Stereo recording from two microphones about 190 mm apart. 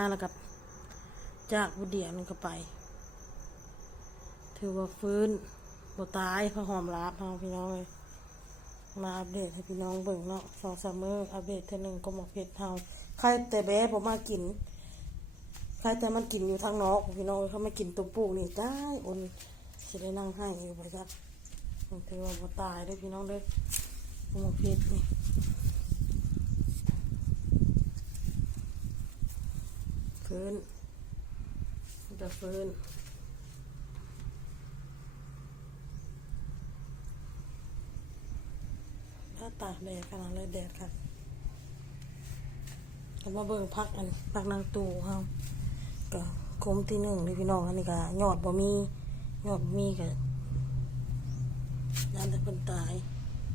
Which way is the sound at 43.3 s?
25° right (ahead or behind).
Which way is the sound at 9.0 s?
10° right (ahead or behind).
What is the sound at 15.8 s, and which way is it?
Speech, 15° right (ahead or behind).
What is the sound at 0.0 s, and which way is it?
Speech, 5° right (ahead or behind).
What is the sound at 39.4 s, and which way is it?
A woman's voice, 10° right (ahead or behind).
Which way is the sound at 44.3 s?
10° right (ahead or behind).